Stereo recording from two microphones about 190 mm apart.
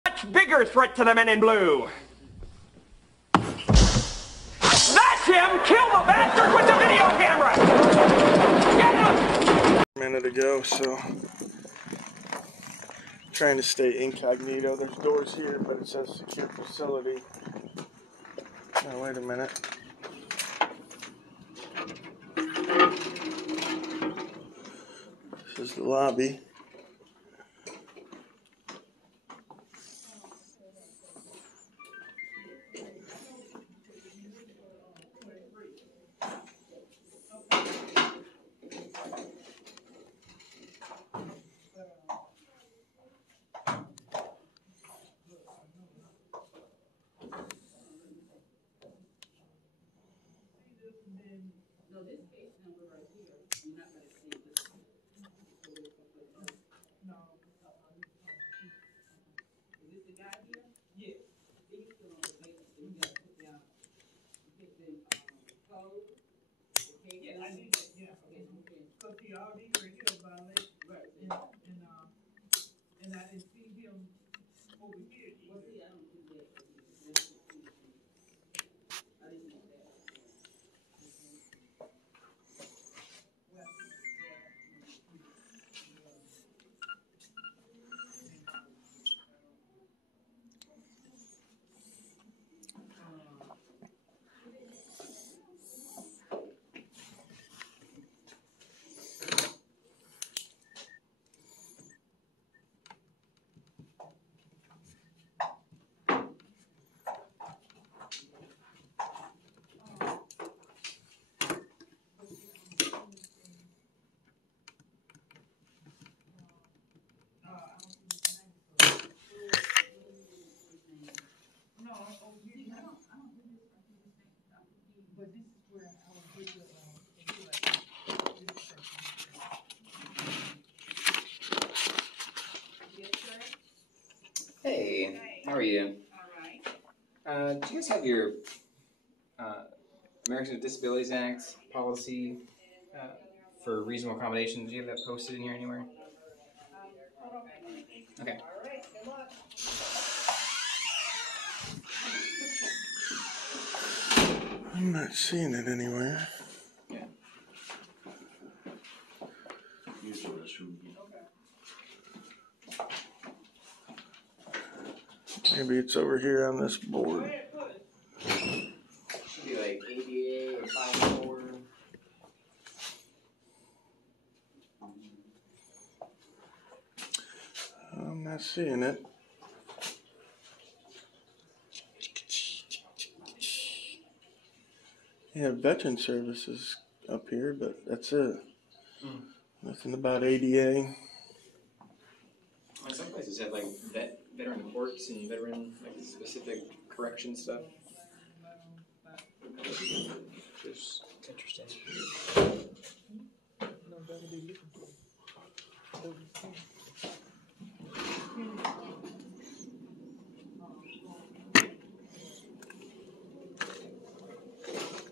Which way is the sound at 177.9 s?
15° left (ahead or behind).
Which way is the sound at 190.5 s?
20° left (ahead or behind).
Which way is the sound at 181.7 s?
35° left (ahead or behind).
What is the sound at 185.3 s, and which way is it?
Speech, 30° left (ahead or behind).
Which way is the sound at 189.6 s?
30° left (ahead or behind).